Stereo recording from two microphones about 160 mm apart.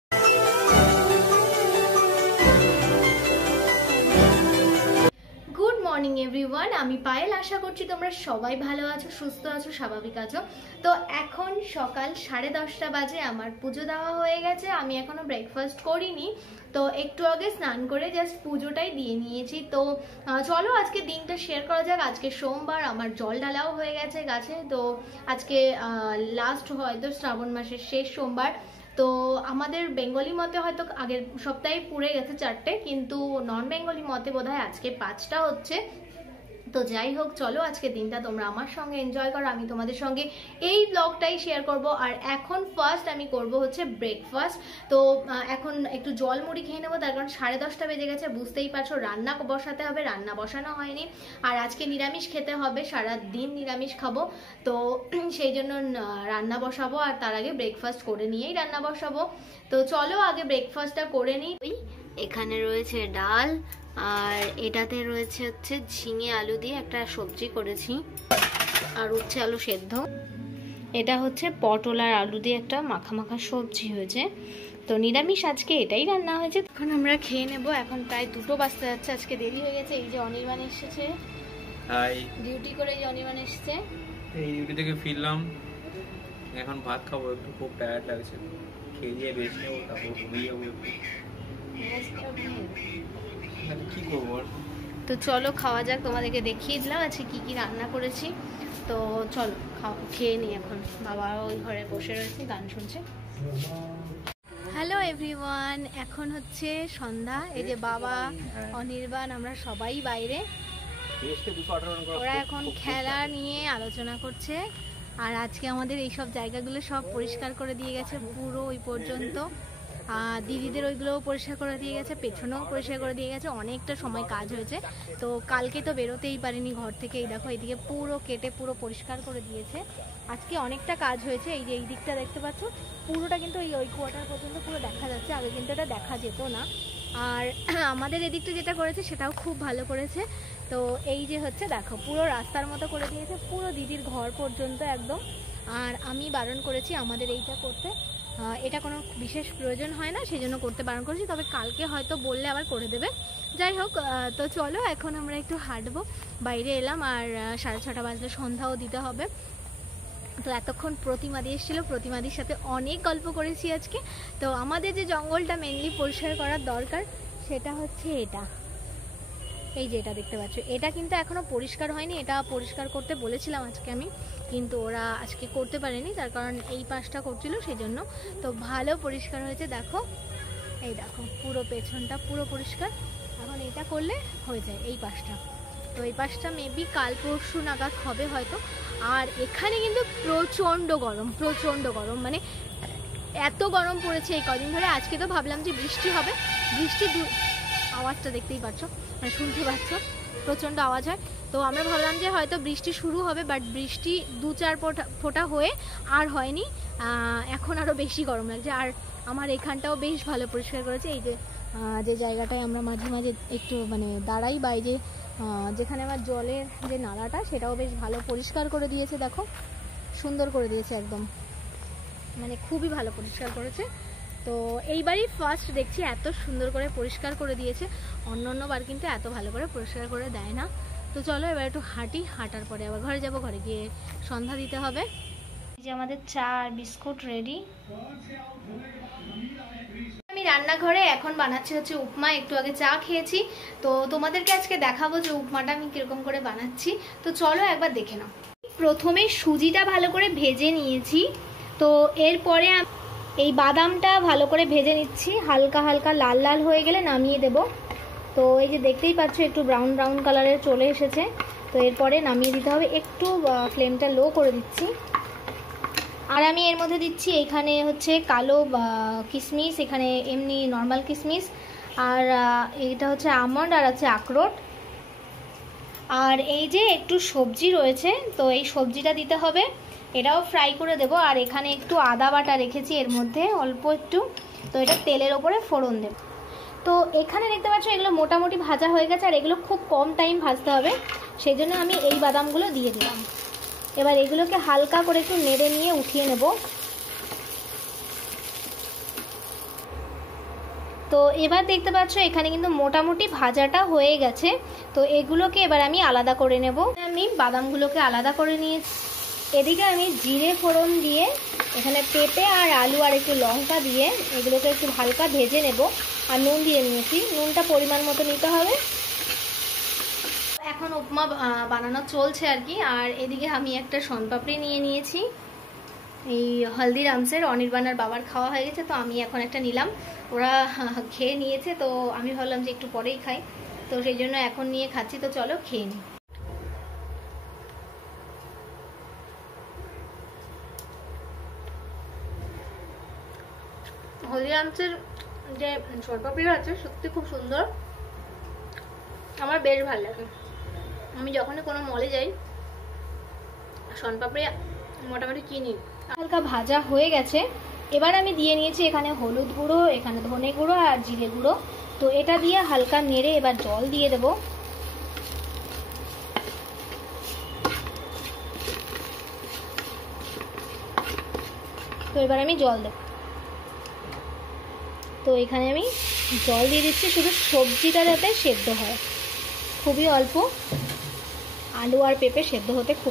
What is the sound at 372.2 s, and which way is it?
A woman's voice, 5° left (ahead or behind).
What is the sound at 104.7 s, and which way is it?
Speech, centre (ahead or behind).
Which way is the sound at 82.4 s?
35° left (ahead or behind).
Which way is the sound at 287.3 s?
10° left (ahead or behind).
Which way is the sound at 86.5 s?
5° left (ahead or behind).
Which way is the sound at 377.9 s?
5° left (ahead or behind).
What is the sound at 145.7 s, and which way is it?
Speech, centre (ahead or behind).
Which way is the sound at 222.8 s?
15° left (ahead or behind).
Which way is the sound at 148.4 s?
Centre (ahead or behind).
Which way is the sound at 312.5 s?
10° left (ahead or behind).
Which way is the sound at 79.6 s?
30° left (ahead or behind).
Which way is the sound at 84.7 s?
Centre (ahead or behind).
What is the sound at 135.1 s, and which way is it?
Speech, 20° left (ahead or behind).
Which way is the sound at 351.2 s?
Centre (ahead or behind).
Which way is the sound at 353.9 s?
5° left (ahead or behind).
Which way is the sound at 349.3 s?
5° left (ahead or behind).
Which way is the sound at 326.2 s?
10° left (ahead or behind).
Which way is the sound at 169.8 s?
10° right (ahead or behind).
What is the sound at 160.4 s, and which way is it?
Speech, 10° right (ahead or behind).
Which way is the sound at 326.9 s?
10° right (ahead or behind).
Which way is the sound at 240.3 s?
5° right (ahead or behind).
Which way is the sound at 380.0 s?
20° left (ahead or behind).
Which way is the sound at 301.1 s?
Centre (ahead or behind).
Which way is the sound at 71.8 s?
5° right (ahead or behind).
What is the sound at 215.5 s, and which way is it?
Speech, 25° left (ahead or behind).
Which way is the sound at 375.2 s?
5° left (ahead or behind).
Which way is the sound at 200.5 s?
Centre (ahead or behind).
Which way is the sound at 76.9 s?
10° left (ahead or behind).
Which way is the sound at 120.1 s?
Centre (ahead or behind).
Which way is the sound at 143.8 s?
10° right (ahead or behind).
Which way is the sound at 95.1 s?
10° right (ahead or behind).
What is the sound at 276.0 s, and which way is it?
Speech, centre (ahead or behind).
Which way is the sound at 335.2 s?
10° right (ahead or behind).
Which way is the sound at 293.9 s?
15° left (ahead or behind).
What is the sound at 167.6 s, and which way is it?
Speech, 5° right (ahead or behind).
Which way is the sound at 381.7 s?
10° left (ahead or behind).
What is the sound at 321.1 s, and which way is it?
A woman's voice, centre (ahead or behind).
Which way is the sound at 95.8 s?
5° left (ahead or behind).